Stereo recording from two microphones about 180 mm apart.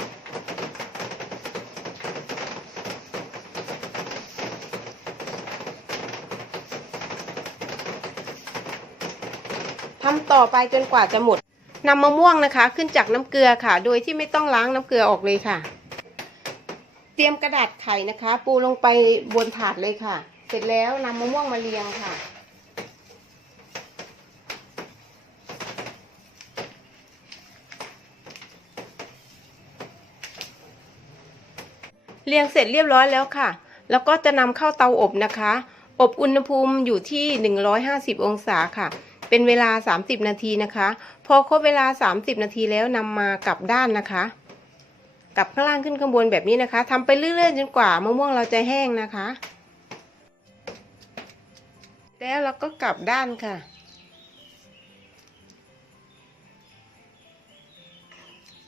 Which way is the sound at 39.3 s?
5° left (ahead or behind).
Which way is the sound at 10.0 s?
25° right (ahead or behind).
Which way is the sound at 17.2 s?
40° right (ahead or behind).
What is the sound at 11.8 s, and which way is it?
A woman's voice, centre (ahead or behind).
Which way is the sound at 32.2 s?
Centre (ahead or behind).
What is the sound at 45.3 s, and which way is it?
A woman's voice, 10° left (ahead or behind).